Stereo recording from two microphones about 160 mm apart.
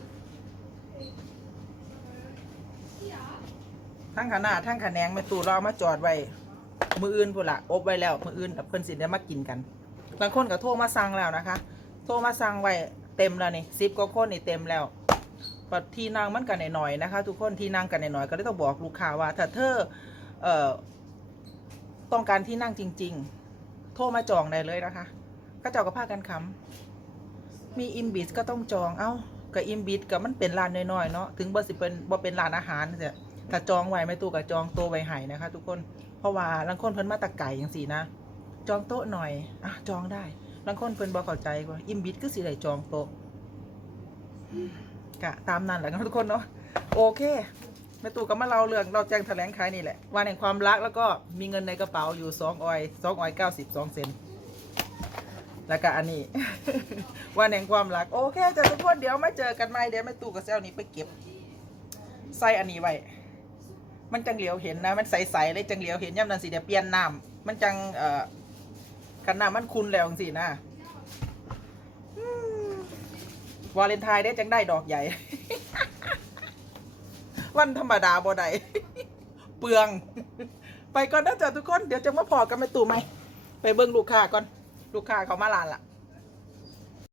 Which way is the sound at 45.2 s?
5° left (ahead or behind).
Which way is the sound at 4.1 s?
5° right (ahead or behind).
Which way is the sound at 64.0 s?
10° left (ahead or behind).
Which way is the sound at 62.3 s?
5° left (ahead or behind).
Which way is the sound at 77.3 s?
25° left (ahead or behind).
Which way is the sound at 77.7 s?
5° left (ahead or behind).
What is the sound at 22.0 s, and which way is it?
Speech, centre (ahead or behind).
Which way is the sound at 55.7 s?
10° left (ahead or behind).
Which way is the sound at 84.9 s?
Centre (ahead or behind).